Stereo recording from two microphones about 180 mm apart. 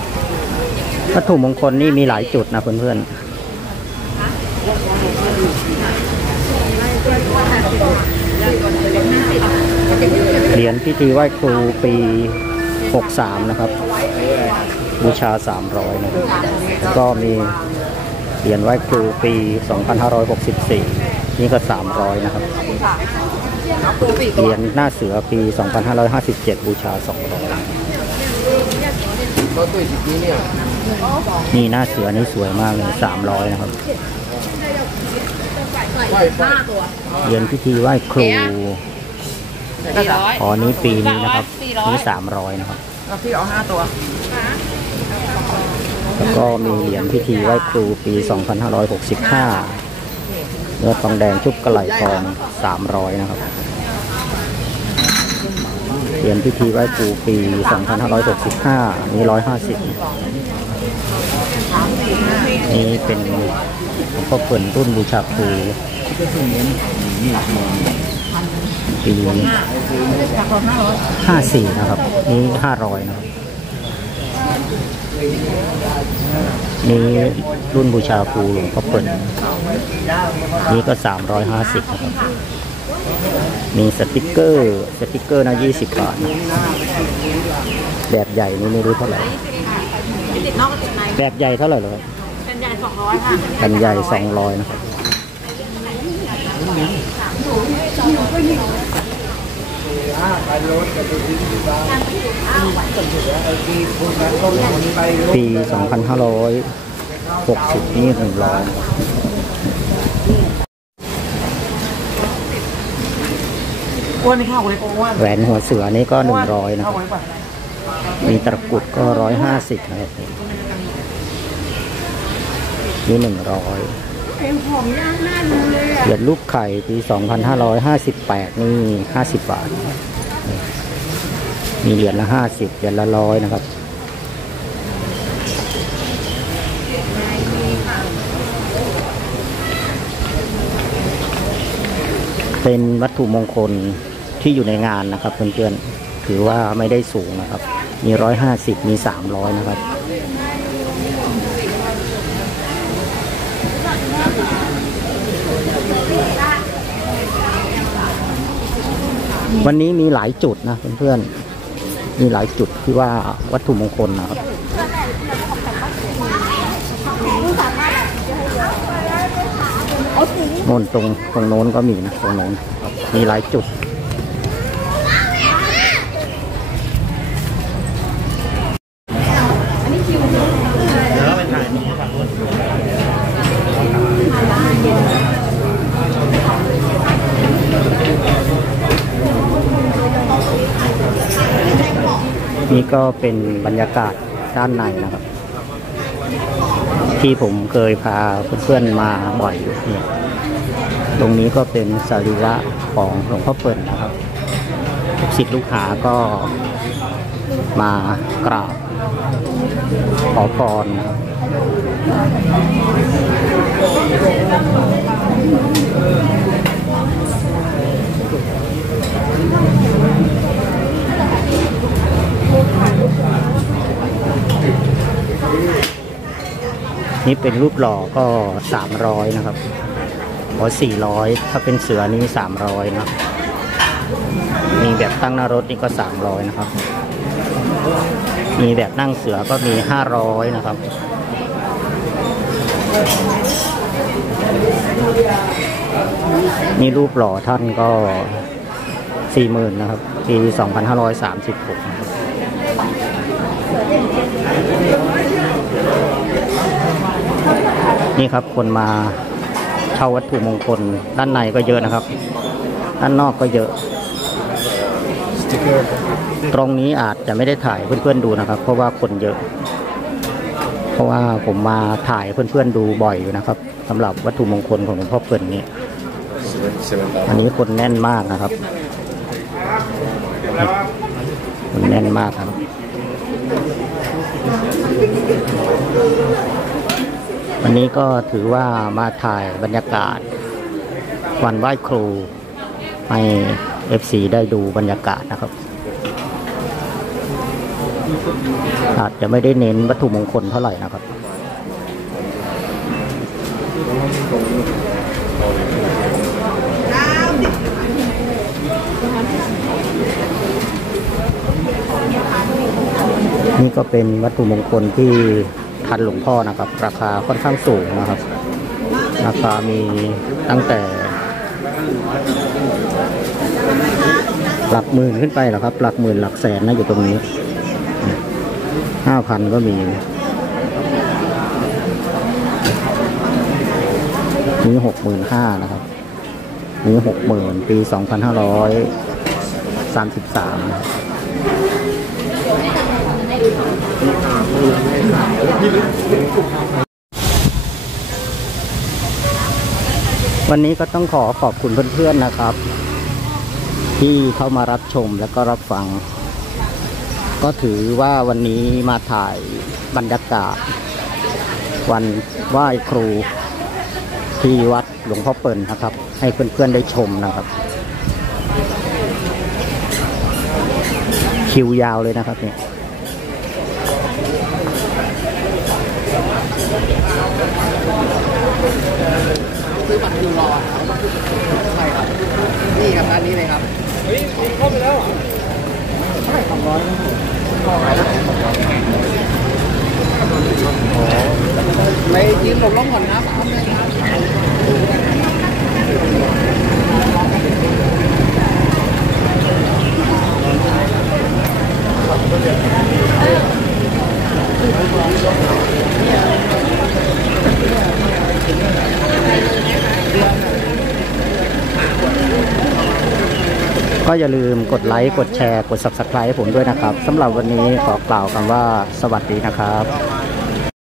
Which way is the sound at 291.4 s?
Centre (ahead or behind).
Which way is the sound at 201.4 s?
15° left (ahead or behind).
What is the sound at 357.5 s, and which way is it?
Speech, 20° left (ahead or behind).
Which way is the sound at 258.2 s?
5° left (ahead or behind).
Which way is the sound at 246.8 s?
10° left (ahead or behind).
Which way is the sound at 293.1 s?
10° left (ahead or behind).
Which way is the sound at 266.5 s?
Centre (ahead or behind).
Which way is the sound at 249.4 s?
10° left (ahead or behind).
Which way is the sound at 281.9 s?
5° left (ahead or behind).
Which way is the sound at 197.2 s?
5° left (ahead or behind).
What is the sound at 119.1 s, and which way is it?
Speech, 10° right (ahead or behind).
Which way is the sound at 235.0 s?
5° left (ahead or behind).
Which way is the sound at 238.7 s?
Centre (ahead or behind).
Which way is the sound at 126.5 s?
Centre (ahead or behind).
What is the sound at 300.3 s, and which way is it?
Speech, 20° left (ahead or behind).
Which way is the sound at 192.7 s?
5° left (ahead or behind).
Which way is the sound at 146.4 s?
Centre (ahead or behind).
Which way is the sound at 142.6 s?
5° right (ahead or behind).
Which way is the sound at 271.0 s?
Centre (ahead or behind).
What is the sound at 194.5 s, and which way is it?
Speech, 20° left (ahead or behind).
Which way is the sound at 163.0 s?
15° left (ahead or behind).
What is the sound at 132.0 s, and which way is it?
Speech, 5° left (ahead or behind).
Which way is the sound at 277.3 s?
15° left (ahead or behind).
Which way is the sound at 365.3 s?
15° left (ahead or behind).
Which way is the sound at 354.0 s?
20° left (ahead or behind).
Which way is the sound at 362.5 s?
15° left (ahead or behind).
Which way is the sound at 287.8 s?
10° right (ahead or behind).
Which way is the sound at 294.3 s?
10° right (ahead or behind).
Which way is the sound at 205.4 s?
5° left (ahead or behind).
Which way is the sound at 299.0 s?
10° left (ahead or behind).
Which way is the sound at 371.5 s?
10° left (ahead or behind).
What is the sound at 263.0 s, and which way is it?
Speech, 10° left (ahead or behind).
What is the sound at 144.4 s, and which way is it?
Speech, 5° right (ahead or behind).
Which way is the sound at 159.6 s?
10° left (ahead or behind).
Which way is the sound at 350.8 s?
15° left (ahead or behind).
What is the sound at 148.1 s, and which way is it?
Speech, 5° left (ahead or behind).